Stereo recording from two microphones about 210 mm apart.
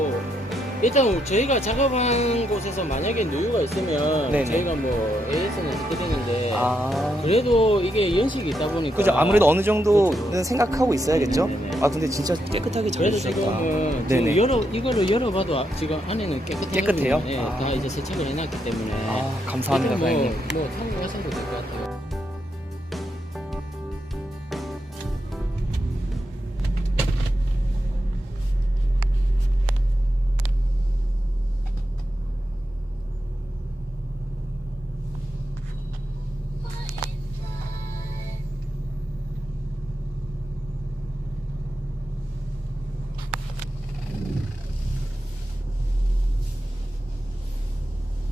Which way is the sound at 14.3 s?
30° left (ahead or behind).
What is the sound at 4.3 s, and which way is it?
Speech, 10° right (ahead or behind).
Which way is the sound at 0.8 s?
35° left (ahead or behind).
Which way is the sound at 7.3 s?
25° left (ahead or behind).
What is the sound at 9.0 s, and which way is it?
Speech, 10° right (ahead or behind).